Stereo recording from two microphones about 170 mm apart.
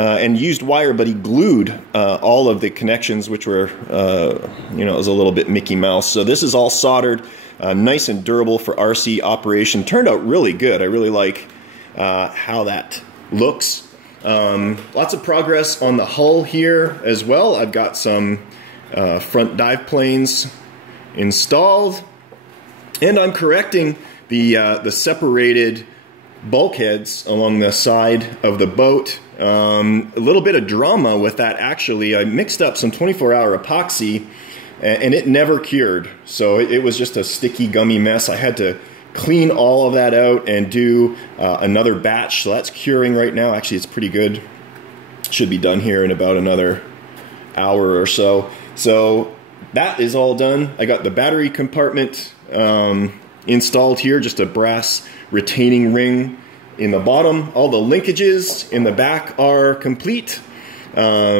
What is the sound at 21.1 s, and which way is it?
Speech, 70° left (ahead or behind).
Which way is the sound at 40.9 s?
55° left (ahead or behind).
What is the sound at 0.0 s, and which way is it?
Speech, 40° left (ahead or behind).